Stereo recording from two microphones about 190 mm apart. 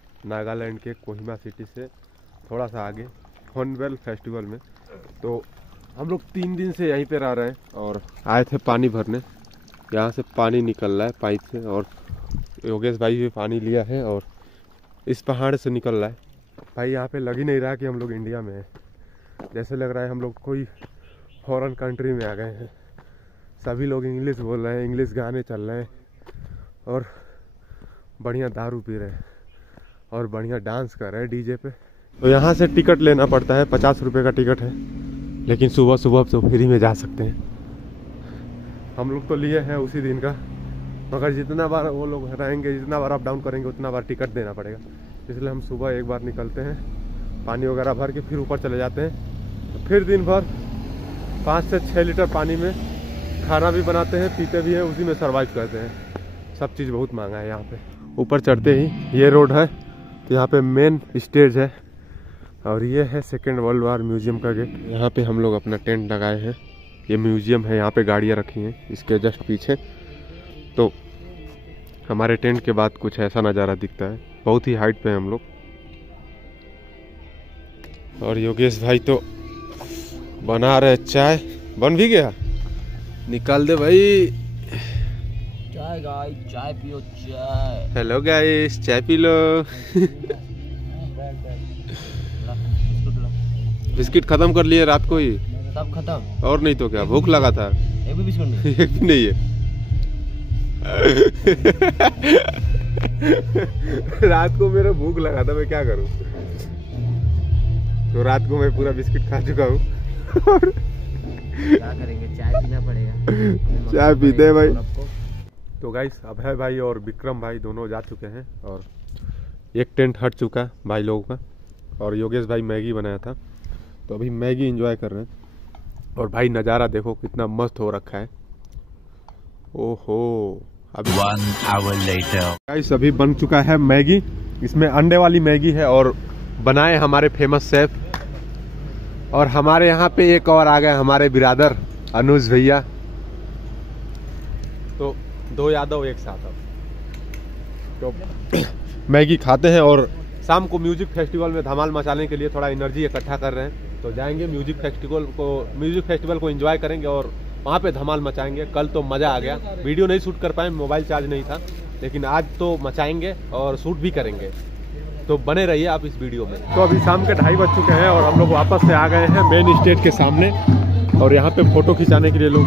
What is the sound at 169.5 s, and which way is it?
Speech, 30° right (ahead or behind).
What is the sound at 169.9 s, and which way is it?
Speech, 55° right (ahead or behind).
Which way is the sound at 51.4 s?
10° right (ahead or behind).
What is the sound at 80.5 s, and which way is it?
A man's voice, 10° right (ahead or behind).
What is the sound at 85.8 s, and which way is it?
A man's voice, 10° right (ahead or behind).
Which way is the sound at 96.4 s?
25° right (ahead or behind).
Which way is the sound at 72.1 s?
5° right (ahead or behind).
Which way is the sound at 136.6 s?
10° left (ahead or behind).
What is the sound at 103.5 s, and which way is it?
Speech, 5° right (ahead or behind).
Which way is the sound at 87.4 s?
Centre (ahead or behind).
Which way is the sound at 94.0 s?
25° right (ahead or behind).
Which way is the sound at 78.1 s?
Centre (ahead or behind).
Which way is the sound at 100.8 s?
25° right (ahead or behind).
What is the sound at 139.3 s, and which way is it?
A man's voice, 15° left (ahead or behind).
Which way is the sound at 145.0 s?
5° left (ahead or behind).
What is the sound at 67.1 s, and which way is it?
A man's voice, 10° right (ahead or behind).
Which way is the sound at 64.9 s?
35° right (ahead or behind).